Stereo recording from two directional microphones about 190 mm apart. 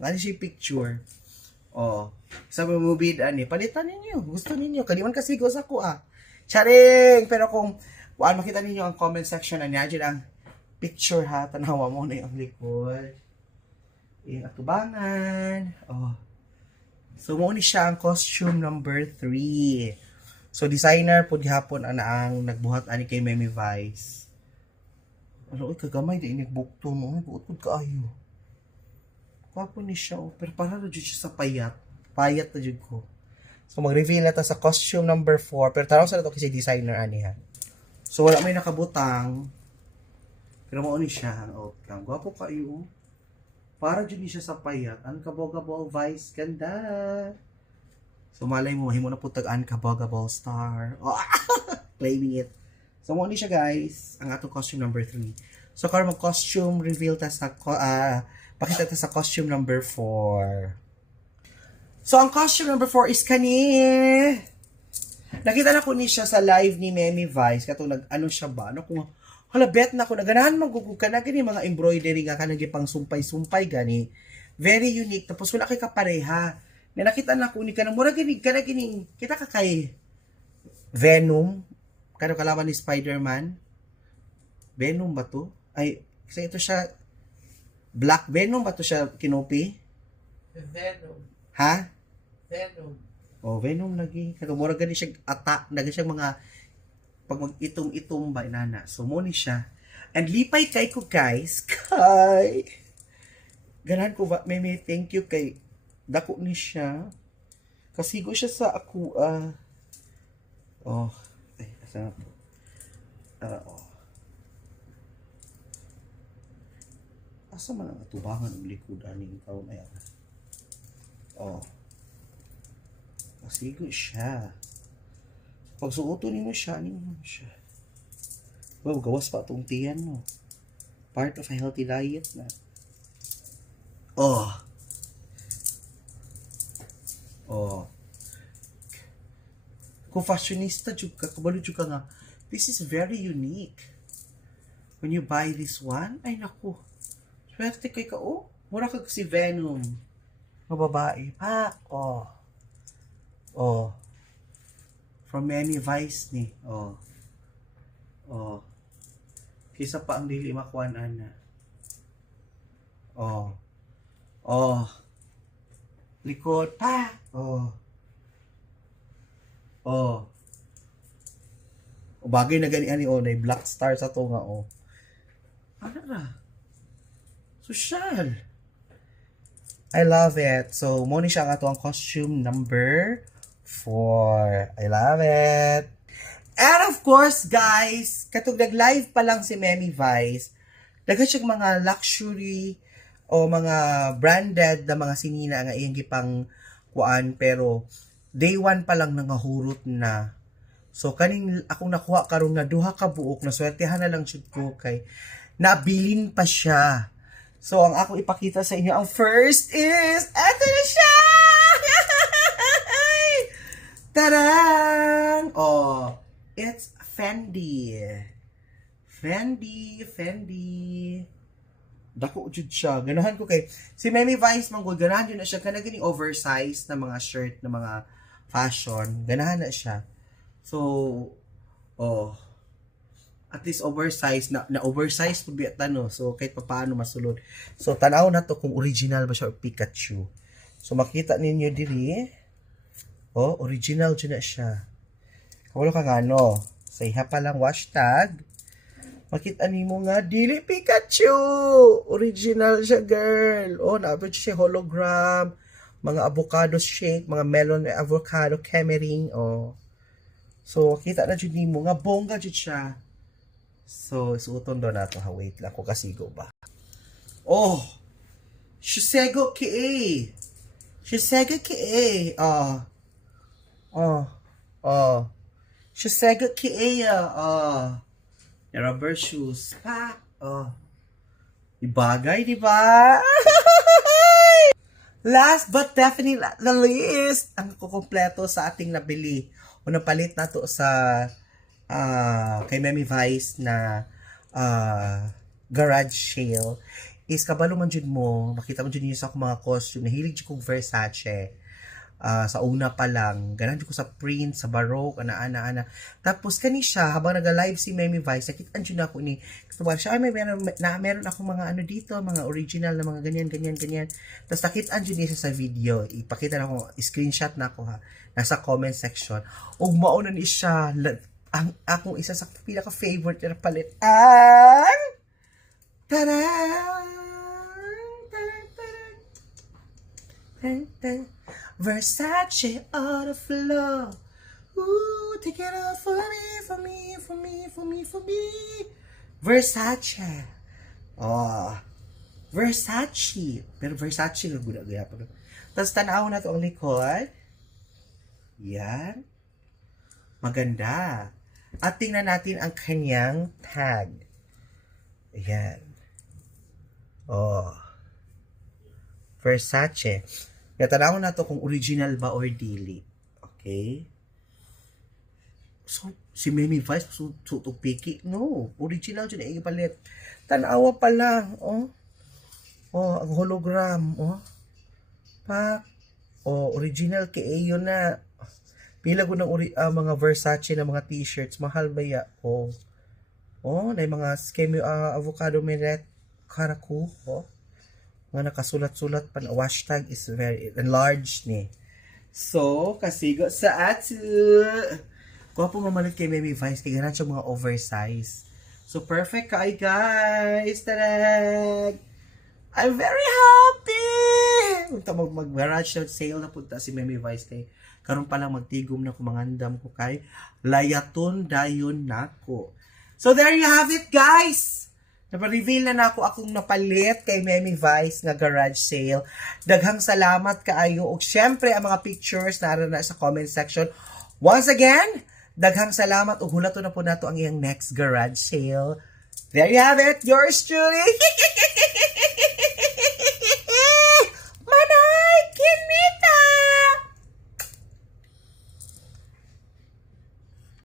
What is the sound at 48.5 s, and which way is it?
Speech, 10° right (ahead or behind).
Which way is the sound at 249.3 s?
10° right (ahead or behind).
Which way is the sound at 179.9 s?
15° right (ahead or behind).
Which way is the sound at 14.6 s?
5° right (ahead or behind).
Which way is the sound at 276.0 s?
10° right (ahead or behind).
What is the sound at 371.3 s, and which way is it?
A man's voice, 15° right (ahead or behind).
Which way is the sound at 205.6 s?
15° right (ahead or behind).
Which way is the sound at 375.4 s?
15° right (ahead or behind).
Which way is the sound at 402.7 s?
10° right (ahead or behind).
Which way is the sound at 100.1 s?
10° right (ahead or behind).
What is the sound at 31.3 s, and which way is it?
Speech, 5° right (ahead or behind).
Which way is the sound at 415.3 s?
10° right (ahead or behind).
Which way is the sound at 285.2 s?
15° right (ahead or behind).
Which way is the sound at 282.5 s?
10° right (ahead or behind).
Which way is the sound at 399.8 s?
5° right (ahead or behind).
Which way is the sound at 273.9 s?
15° right (ahead or behind).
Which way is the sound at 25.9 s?
10° right (ahead or behind).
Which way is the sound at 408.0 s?
10° right (ahead or behind).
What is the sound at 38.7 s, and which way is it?
Speech, 10° right (ahead or behind).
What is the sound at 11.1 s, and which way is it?
Speech, 10° right (ahead or behind).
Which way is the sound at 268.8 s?
5° right (ahead or behind).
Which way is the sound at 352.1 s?
15° right (ahead or behind).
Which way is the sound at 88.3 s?
10° right (ahead or behind).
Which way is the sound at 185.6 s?
15° right (ahead or behind).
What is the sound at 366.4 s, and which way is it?
Speech, 10° right (ahead or behind).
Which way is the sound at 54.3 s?
10° right (ahead or behind).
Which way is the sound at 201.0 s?
15° right (ahead or behind).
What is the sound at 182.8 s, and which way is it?
A man's voice, 10° right (ahead or behind).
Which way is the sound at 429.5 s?
10° right (ahead or behind).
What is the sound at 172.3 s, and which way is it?
A man's voice, 5° right (ahead or behind).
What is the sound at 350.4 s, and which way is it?
Speech, 10° right (ahead or behind).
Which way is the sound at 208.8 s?
10° right (ahead or behind).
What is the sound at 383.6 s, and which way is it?
A man's voice, 15° right (ahead or behind).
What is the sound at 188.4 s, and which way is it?
Speech, 10° right (ahead or behind).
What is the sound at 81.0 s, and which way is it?
Speech, 15° right (ahead or behind).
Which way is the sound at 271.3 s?
10° right (ahead or behind).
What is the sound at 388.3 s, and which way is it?
A man's voice, 15° right (ahead or behind).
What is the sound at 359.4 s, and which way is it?
Speech, 20° right (ahead or behind).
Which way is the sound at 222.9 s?
10° right (ahead or behind).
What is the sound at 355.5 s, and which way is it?
Speech, 15° right (ahead or behind).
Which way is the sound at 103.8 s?
10° right (ahead or behind).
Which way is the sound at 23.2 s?
5° right (ahead or behind).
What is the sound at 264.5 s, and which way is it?
Speech, 10° right (ahead or behind).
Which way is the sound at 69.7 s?
10° right (ahead or behind).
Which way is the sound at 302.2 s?
15° right (ahead or behind).